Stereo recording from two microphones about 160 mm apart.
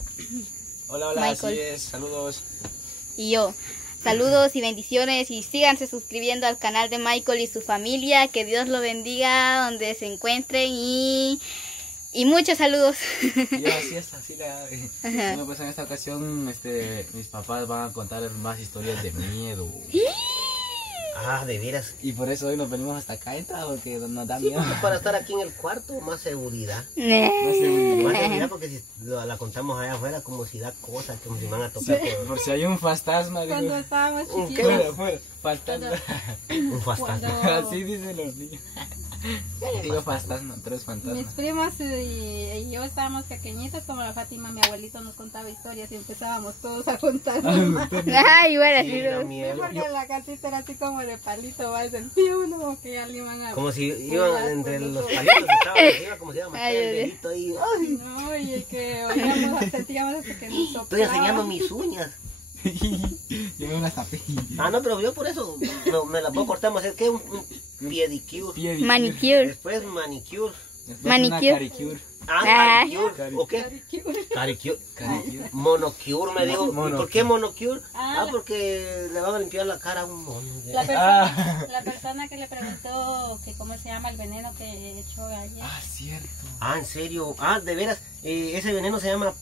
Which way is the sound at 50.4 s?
30° right (ahead or behind).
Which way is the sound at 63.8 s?
20° left (ahead or behind).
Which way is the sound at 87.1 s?
Centre (ahead or behind).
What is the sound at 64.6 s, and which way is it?
Speech, 10° right (ahead or behind).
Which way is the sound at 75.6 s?
5° right (ahead or behind).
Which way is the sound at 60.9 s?
10° right (ahead or behind).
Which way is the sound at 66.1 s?
Centre (ahead or behind).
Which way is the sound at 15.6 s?
15° left (ahead or behind).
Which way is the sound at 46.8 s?
25° right (ahead or behind).